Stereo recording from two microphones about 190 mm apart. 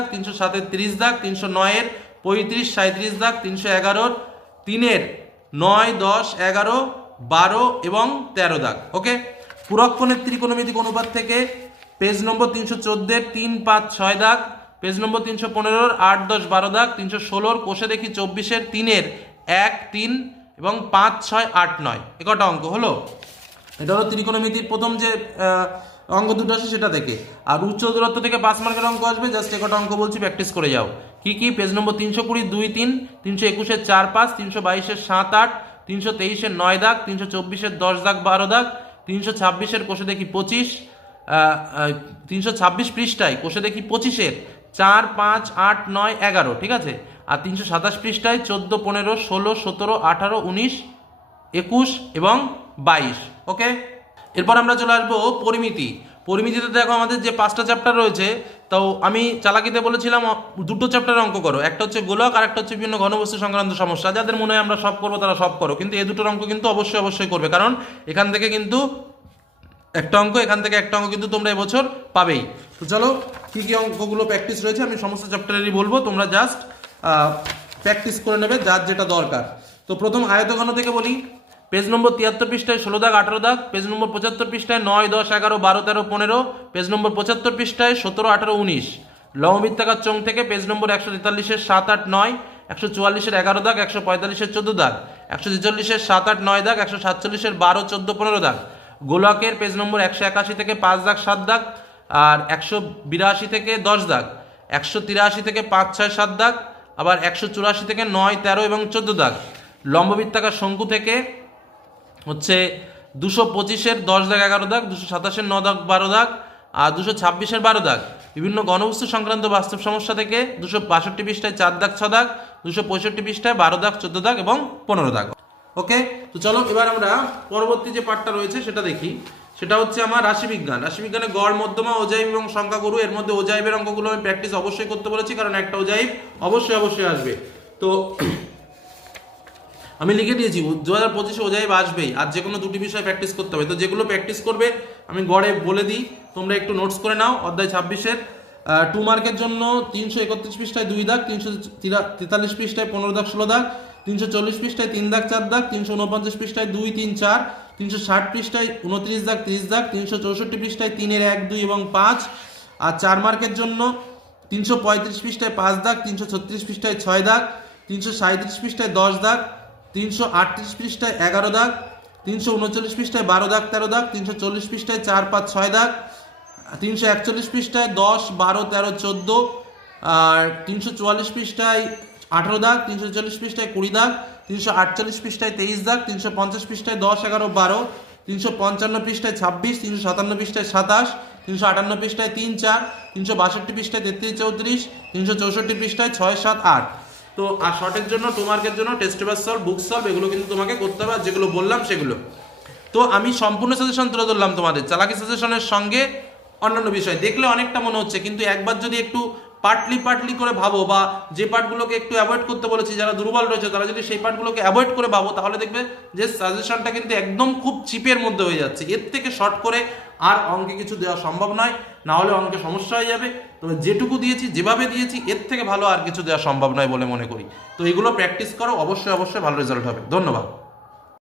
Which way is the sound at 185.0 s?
15° right (ahead or behind).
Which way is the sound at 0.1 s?
5° right (ahead or behind).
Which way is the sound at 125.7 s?
15° right (ahead or behind).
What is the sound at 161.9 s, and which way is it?
A man's voice, 25° right (ahead or behind).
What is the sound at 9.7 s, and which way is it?
A man's voice, 10° right (ahead or behind).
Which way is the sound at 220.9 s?
15° right (ahead or behind).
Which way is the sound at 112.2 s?
5° right (ahead or behind).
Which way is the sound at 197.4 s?
10° right (ahead or behind).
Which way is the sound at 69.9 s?
Centre (ahead or behind).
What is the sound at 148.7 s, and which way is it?
A man's voice, 20° right (ahead or behind).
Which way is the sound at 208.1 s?
Centre (ahead or behind).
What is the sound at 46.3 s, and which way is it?
A man's voice, 10° right (ahead or behind).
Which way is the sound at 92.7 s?
10° right (ahead or behind).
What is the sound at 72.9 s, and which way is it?
A man's voice, 20° right (ahead or behind).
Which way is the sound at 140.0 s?
5° right (ahead or behind).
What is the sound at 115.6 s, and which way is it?
A man's voice, 5° right (ahead or behind).